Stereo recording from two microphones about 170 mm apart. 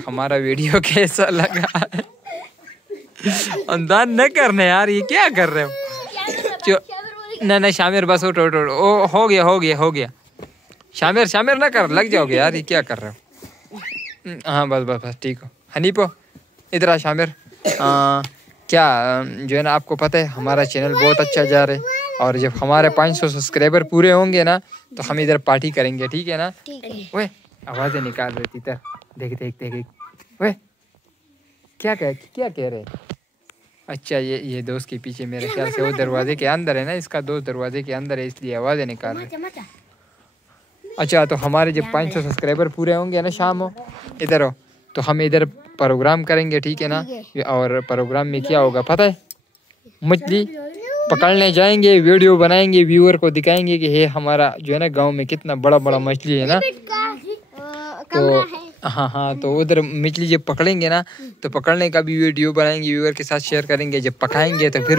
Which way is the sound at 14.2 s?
5° left (ahead or behind).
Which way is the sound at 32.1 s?
25° left (ahead or behind).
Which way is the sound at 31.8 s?
10° left (ahead or behind).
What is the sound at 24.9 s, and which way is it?
Speech, 15° left (ahead or behind).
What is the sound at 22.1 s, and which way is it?
Speech, 20° left (ahead or behind).